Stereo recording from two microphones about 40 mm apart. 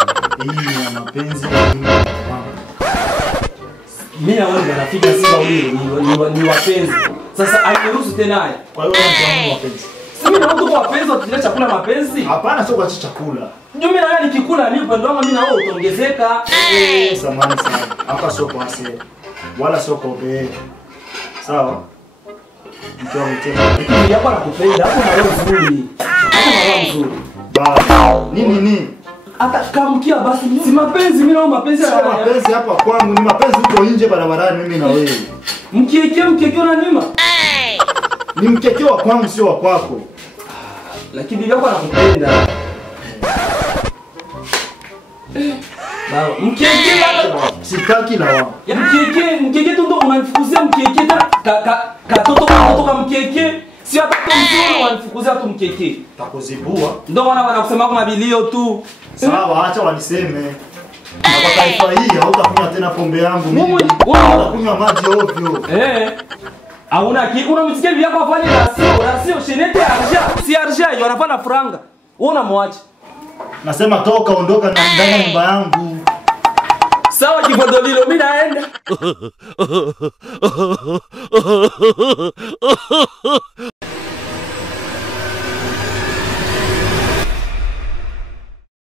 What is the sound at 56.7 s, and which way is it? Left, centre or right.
A man's voice, centre.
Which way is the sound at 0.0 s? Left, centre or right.
Centre.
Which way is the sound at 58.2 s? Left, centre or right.
Centre.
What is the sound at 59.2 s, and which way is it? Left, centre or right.
Music, centre.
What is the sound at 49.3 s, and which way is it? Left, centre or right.
Music, centre.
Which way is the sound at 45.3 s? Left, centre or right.
Centre.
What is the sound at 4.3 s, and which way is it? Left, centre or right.
A man's voice, centre.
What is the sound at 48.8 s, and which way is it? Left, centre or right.
A man's voice, centre.